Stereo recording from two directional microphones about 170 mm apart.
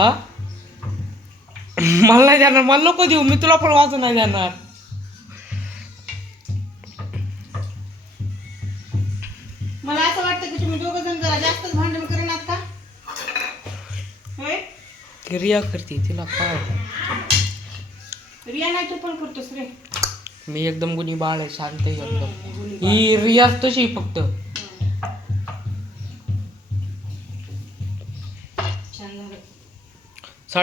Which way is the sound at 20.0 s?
15° right (ahead or behind).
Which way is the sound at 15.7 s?
15° right (ahead or behind).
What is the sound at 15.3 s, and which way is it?
Speech, 5° left (ahead or behind).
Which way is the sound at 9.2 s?
15° right (ahead or behind).